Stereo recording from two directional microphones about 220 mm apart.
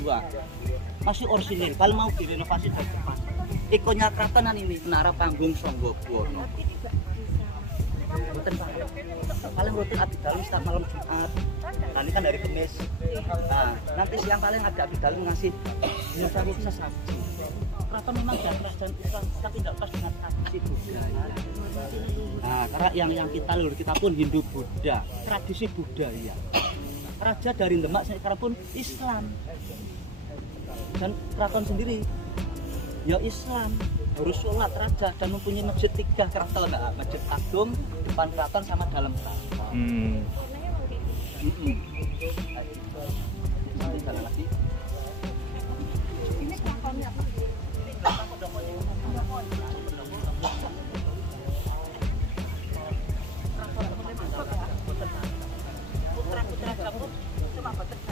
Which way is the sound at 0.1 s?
25° right (ahead or behind).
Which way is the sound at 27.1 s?
35° right (ahead or behind).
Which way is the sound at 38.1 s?
20° right (ahead or behind).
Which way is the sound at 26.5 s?
45° right (ahead or behind).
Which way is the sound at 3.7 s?
40° right (ahead or behind).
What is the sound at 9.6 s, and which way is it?
Speech, 40° right (ahead or behind).